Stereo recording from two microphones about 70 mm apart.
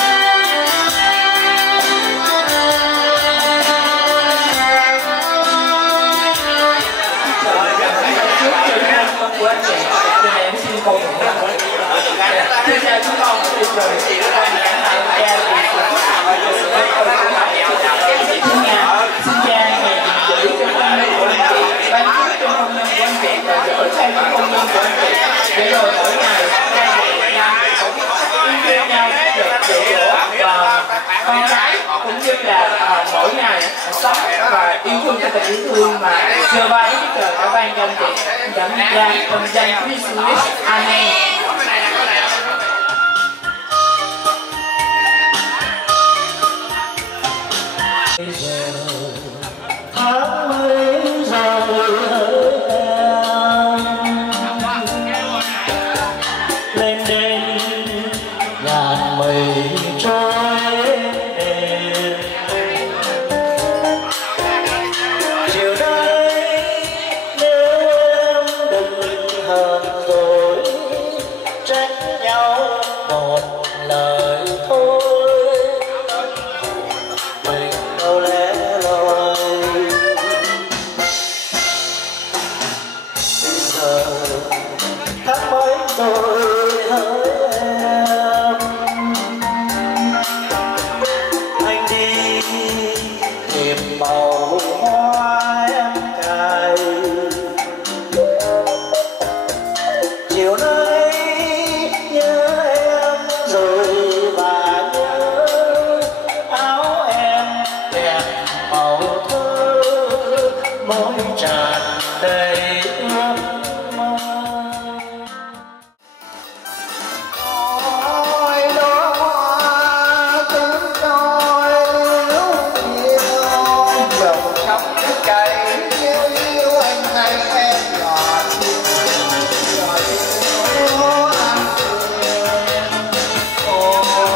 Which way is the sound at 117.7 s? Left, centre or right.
Left.